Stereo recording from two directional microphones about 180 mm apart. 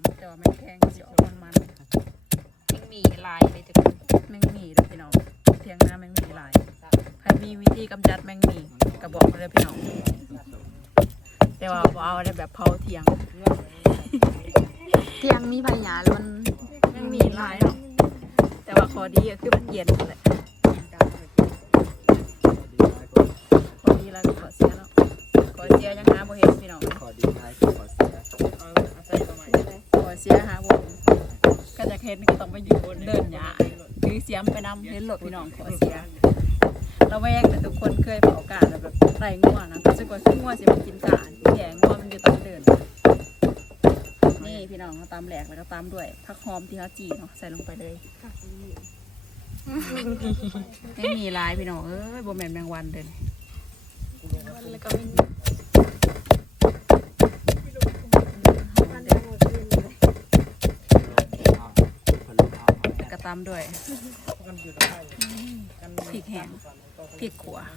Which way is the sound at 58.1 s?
Centre (ahead or behind).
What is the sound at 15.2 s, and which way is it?
Speech, 15° left (ahead or behind).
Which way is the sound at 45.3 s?
Centre (ahead or behind).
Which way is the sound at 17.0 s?
5° left (ahead or behind).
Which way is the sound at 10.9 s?
Centre (ahead or behind).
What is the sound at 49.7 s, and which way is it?
Speech, 5° left (ahead or behind).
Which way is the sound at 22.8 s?
Centre (ahead or behind).